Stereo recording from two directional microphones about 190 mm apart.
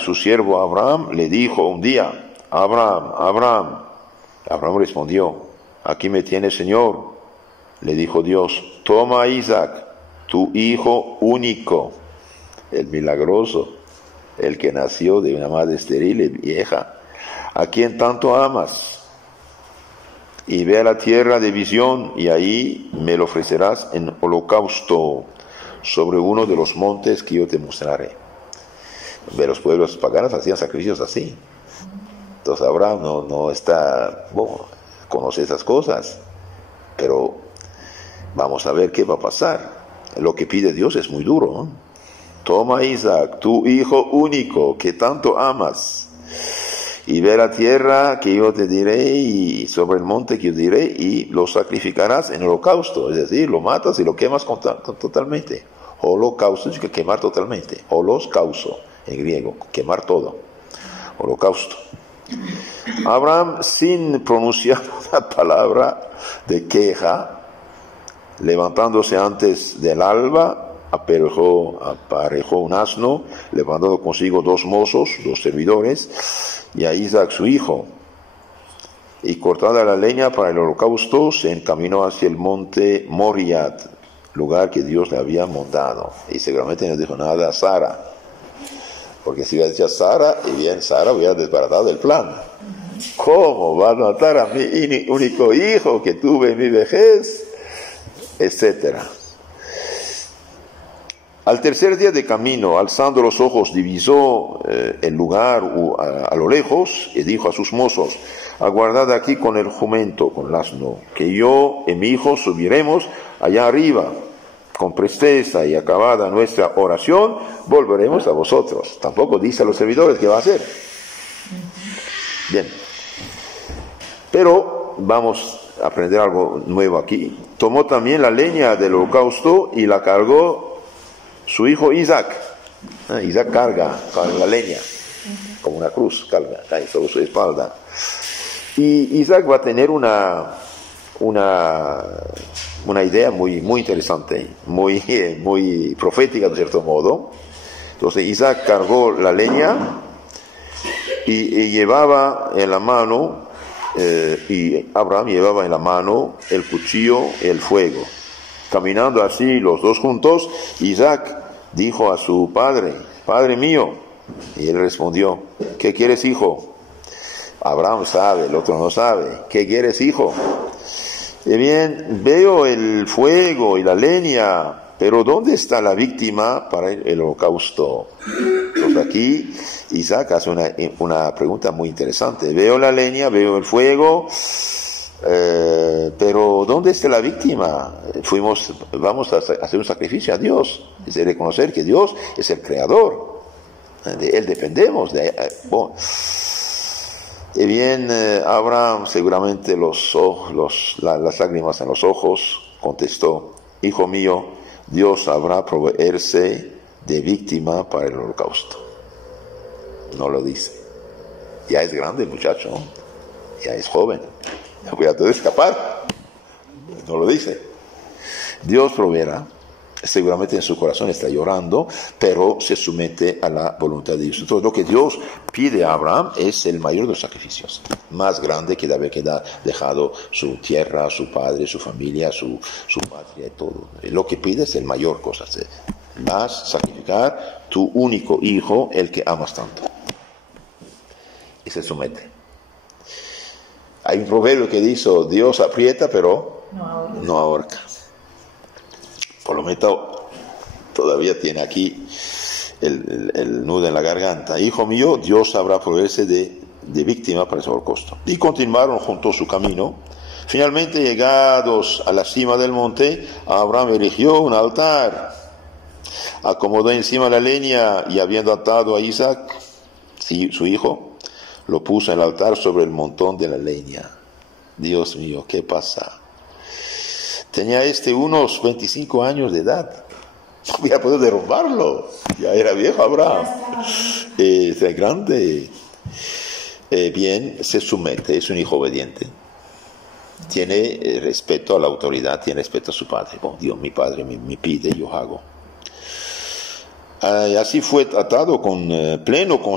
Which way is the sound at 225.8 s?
25° left (ahead or behind).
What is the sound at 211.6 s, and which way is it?
Speech, 10° left (ahead or behind).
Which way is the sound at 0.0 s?
10° left (ahead or behind).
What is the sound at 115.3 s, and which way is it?
A man's voice, 10° left (ahead or behind).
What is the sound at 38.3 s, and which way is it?
A man's voice, 5° left (ahead or behind).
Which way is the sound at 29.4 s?
5° left (ahead or behind).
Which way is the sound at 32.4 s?
5° left (ahead or behind).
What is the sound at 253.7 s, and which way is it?
A man's voice, 20° left (ahead or behind).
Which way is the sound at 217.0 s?
20° left (ahead or behind).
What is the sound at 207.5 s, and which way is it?
Speech, 15° left (ahead or behind).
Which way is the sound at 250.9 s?
20° left (ahead or behind).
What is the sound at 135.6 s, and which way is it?
A man's voice, 15° left (ahead or behind).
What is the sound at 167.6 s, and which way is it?
Speech, 15° left (ahead or behind).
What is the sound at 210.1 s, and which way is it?
Speech, 10° left (ahead or behind).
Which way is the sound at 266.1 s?
20° left (ahead or behind).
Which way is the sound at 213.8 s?
10° left (ahead or behind).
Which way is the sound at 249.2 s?
20° left (ahead or behind).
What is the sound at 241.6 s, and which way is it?
Speech, 15° left (ahead or behind).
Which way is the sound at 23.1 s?
10° left (ahead or behind).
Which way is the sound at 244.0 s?
20° left (ahead or behind).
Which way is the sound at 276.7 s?
20° left (ahead or behind).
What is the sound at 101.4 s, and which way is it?
Speech, 10° left (ahead or behind).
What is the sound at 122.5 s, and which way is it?
A man's voice, 15° left (ahead or behind).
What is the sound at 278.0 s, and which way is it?
Speech, 25° left (ahead or behind).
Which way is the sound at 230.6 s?
25° left (ahead or behind).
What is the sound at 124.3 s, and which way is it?
A man's voice, 15° left (ahead or behind).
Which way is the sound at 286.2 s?
20° left (ahead or behind).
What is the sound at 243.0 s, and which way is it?
Snort, 20° left (ahead or behind).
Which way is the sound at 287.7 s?
20° left (ahead or behind).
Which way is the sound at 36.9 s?
5° left (ahead or behind).